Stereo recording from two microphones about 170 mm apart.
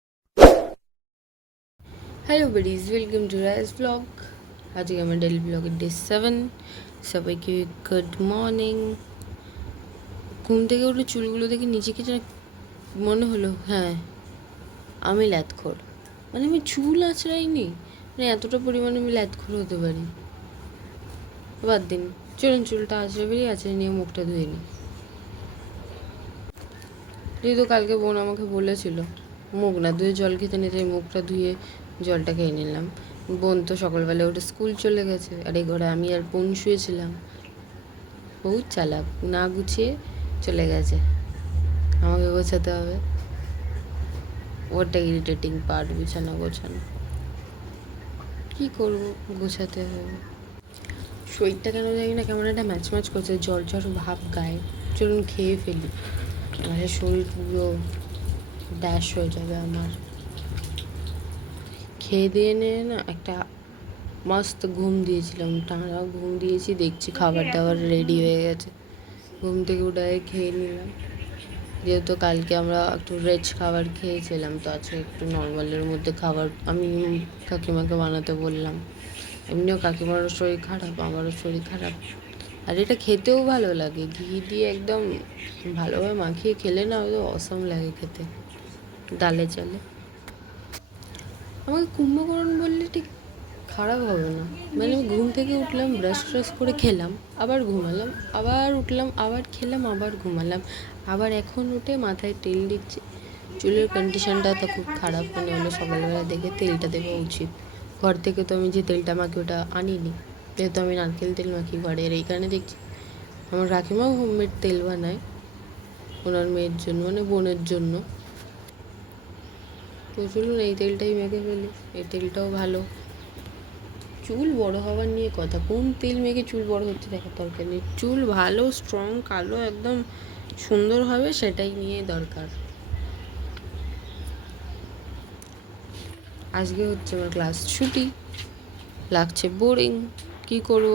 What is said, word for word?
Hello buddies, welcome to rice blog. আজকে আমার daily ব্লগের ডে সেভেন। সবাইকে গুড মর্নিং। ঘুম থেকে উঠে চুলগুলো দেখে নিজেকে যেন মনে হলো হ্যাঁ আমি ল্যাথখোর, মানে আমি চুল আঁচড়াইনি, মানে এতটা পরিমাণে আমি ল্যাথখোর হতে পারি। বাদ দিন, চলুন চুলটা আঁচড়ে বেরিয়ে আঁচড়ে নিয়ে মুখটা ধুয়ে নিই। যেহেতু কালকে বোন আমাকে বলেছিল মুখ না ধুয়ে জল খেতে নিতে, মুখটা ধুয়ে জলটা খেয়ে নিলাম। বোন তো সকালবেলা উঠে স্কুল চলে গেছে, আর এই ঘরে আমি আর বোন শুয়েছিলাম। বহুত চালাক, না গুছিয়ে চলে গেছে, আমাকে গোছাতে হবে। ওটা ইরিটেটিং পার্ট, বিছানা গোছানো। কী করবো, গোছাতে হবে। শরীরটা কেন জানি না কেমন একটা ম্যাচ ম্যাচ করছে, জল জ্বর ভাব গায়ে। চলুন খেয়ে ফেলি, নাহলে শরীর পুরো ড্যাশ হয়ে যাবে আমার। খেয়ে দিয়ে নিয়ে না একটা মস্ত ঘুম দিয়েছিলাম, টানা ঘুম দিয়েছি। দেখছি খাবার দাবার রেডি হয়ে গেছে, ঘুম থেকে উঠে খেয়ে নিলাম। যেহেতু কালকে আমরা একটু রিচ খাবার খেয়েছিলাম, তো আজকে একটু নর্মালের মধ্যে খাবার আমি কাকিমাকে বানাতে বললাম। এমনিও কাকিমারও শরীর খারাপ, আমারও শরীর খারাপ, আর এটা খেতেও ভালো লাগে। ঘি দিয়ে একদম ভালোভাবে মাখিয়ে খেলে না ওই অসম লাগে খেতে, ডালে চালে। আমাকে কুম্ভকরণ বললে ঠিক খারাপ হবে না, মানে আমি ঘুম থেকে উঠলাম, ব্রাশ ট্রাশ করে খেলাম, আবার ঘুমালাম, আবার উঠলাম, আবার খেলাম, আবার ঘুমালাম, আবার এখন উঠে মাথায় তেল দিচ্ছি। চুলের কন্ডিশনটা তো খুব খারাপ, মানে হলো সকালবেলা দেখে তেলটা দেওয়া উচিত। ঘর থেকে তো আমি যে তেলটা মাখি ওটা আনিনি, যেহেতু আমি নারকেল তেল মাখি ঘরে। আর এইখানে দেখছি আমার কাকিমাও হোমমেড তেল বানায় ওনার মেয়ের জন্য, মানে বোনের জন্য। তো চলুন এই তেলটাই মেখে ফেলি, এই তেলটাও ভালো। চুল বড় হওয়ার নিয়ে কথা, কোন তেল মেখে চুল বড় হচ্ছে দেখার দরকার নেই। চুল ভালো স্ট্রং কালো একদম সুন্দর হবে, সেটাই নিয়ে দরকার। আজকে হচ্ছে আমার ক্লাস ছুটি, লাগছে বোরিং, কী করবো।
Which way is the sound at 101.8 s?
70° right (ahead or behind).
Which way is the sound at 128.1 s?
90° right.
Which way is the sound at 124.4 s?
55° right (ahead or behind).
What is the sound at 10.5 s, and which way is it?
A woman's voice, 90° right.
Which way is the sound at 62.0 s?
70° right (ahead or behind).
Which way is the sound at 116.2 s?
70° right (ahead or behind).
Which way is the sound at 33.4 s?
70° right (ahead or behind).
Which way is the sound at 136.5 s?
85° right.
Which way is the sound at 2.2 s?
90° right.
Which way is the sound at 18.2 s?
90° right.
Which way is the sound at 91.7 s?
90° right.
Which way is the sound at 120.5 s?
75° right (ahead or behind).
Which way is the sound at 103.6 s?
75° right (ahead or behind).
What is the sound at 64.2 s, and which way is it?
Speech, 60° right (ahead or behind).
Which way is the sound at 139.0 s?
85° right.